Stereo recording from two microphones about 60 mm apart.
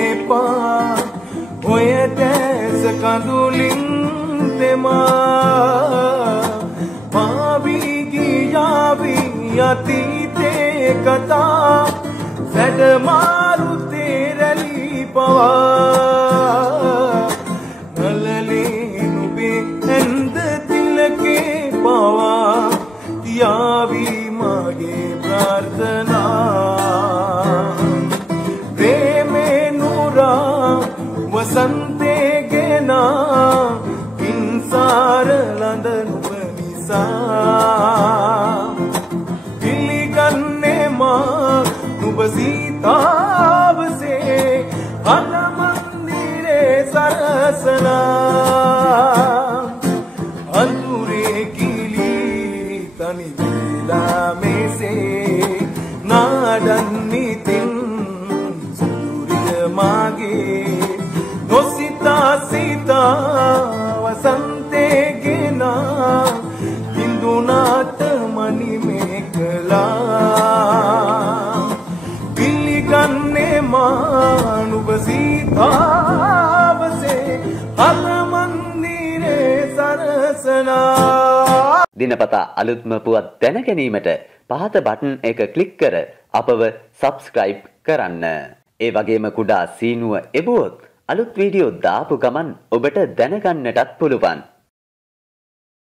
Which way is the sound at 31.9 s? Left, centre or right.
Centre.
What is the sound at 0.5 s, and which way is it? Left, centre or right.
Music, centre.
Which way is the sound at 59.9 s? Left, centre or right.
Centre.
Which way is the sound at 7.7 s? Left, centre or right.
Centre.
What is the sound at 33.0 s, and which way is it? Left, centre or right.
Music, centre.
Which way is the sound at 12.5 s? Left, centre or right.
Centre.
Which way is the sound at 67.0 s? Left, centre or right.
Centre.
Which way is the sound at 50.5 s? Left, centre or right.
Centre.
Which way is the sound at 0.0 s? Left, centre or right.
Centre.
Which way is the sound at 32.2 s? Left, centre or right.
Right.